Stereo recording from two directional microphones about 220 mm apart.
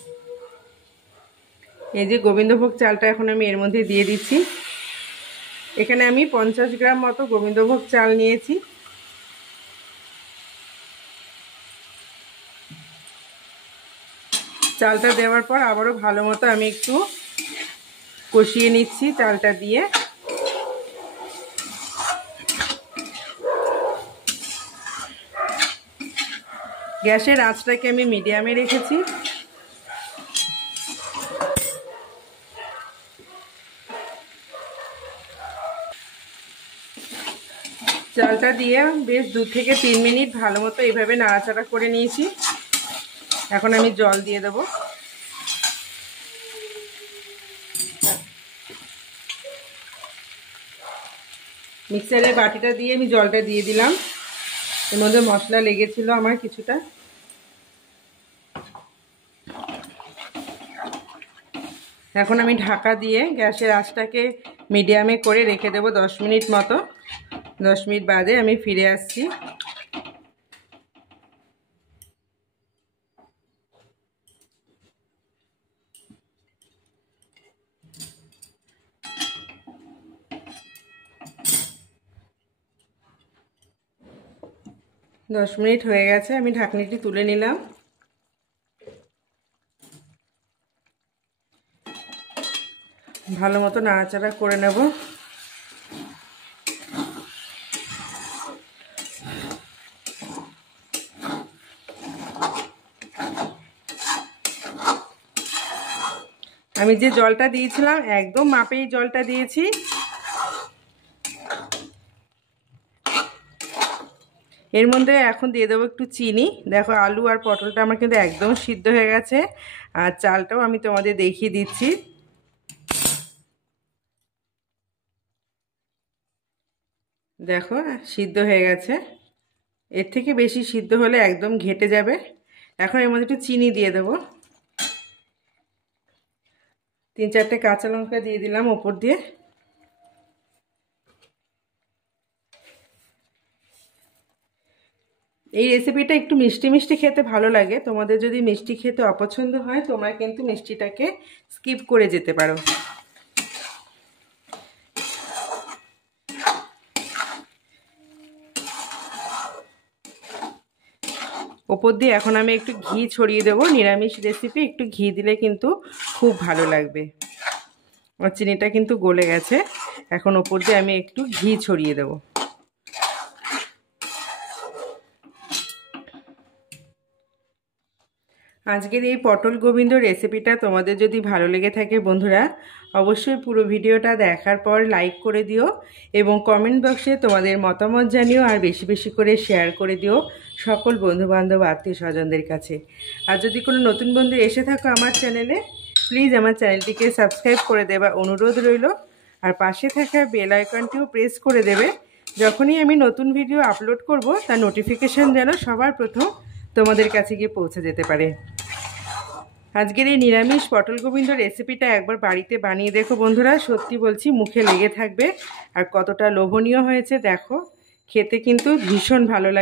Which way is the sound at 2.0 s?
40° right (ahead or behind).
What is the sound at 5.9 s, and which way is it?
Speech, 50° right (ahead or behind).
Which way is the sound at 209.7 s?
50° right (ahead or behind).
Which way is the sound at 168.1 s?
55° right (ahead or behind).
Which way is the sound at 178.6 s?
50° right (ahead or behind).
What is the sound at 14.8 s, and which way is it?
Speech, 50° right (ahead or behind).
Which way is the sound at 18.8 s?
50° right (ahead or behind).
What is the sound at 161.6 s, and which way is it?
Speech, 55° right (ahead or behind).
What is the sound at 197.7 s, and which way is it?
Speech, 50° right (ahead or behind).